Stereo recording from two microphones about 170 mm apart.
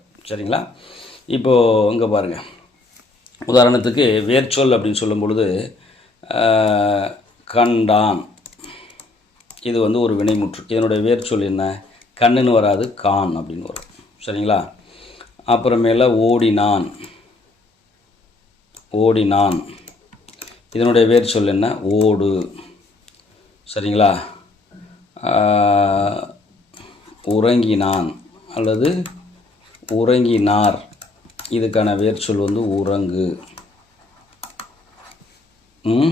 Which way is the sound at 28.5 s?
35° left (ahead or behind).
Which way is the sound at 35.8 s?
35° left (ahead or behind).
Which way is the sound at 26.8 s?
35° left (ahead or behind).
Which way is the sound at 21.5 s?
35° left (ahead or behind).